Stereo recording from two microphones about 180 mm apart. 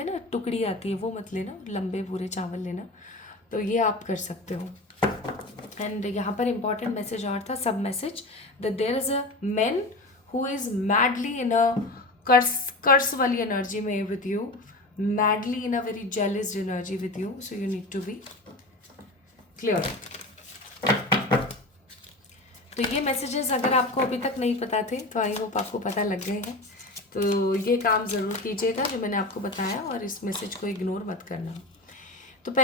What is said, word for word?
है ना, टुकड़ी आती है वो मत लेना, लंबे पूरे चावल लेना। तो ये आप कर सकते हो। एंड यहाँ पर इम्पॉर्टेंट मैसेज और था, सब message, that there is a man who is madly in अ कर्स कर्स वाली एनर्जी में with you, madly in a very jealous energy with you, so you need to be clear. तो ये मैसेजेस अगर आपको अभी तक नहीं पता थे तो आई होप आपको पता लग गए हैं। तो ये काम ज़रूर कीजिएगा जो मैंने आपको बताया, और इस मैसेज को इग्नोर मत करना।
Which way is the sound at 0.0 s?
40° left (ahead or behind).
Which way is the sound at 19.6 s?
50° left (ahead or behind).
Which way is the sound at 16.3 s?
40° left (ahead or behind).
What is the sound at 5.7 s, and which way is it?
A woman's voice, 40° left (ahead or behind).